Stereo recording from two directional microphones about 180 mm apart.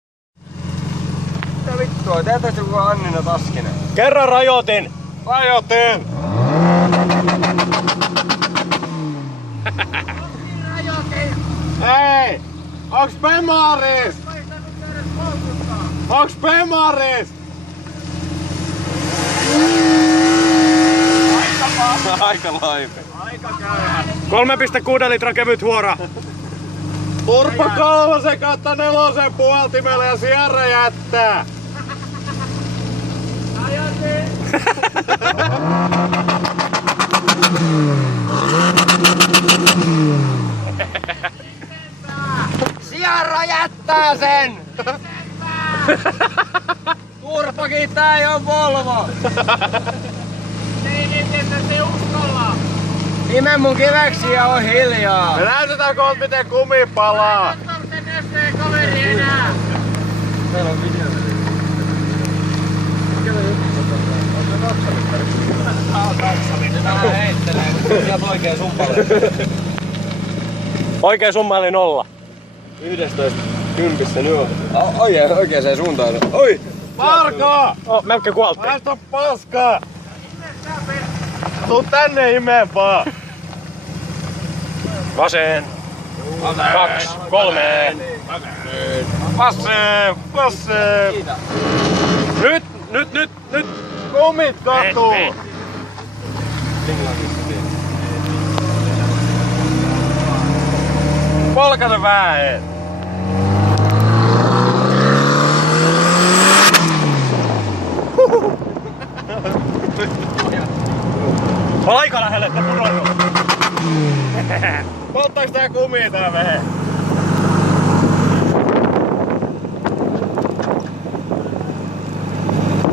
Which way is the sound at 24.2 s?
10° left (ahead or behind).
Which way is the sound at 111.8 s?
10° left (ahead or behind).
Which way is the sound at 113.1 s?
20° right (ahead or behind).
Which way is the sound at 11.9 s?
20° left (ahead or behind).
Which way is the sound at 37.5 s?
15° left (ahead or behind).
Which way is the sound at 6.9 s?
55° left (ahead or behind).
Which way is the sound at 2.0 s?
Centre (ahead or behind).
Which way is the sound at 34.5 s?
10° left (ahead or behind).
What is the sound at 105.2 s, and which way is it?
Vehicle, 25° left (ahead or behind).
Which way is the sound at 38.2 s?
30° left (ahead or behind).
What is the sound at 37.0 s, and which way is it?
Vehicle, 5° right (ahead or behind).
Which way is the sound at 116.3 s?
30° left (ahead or behind).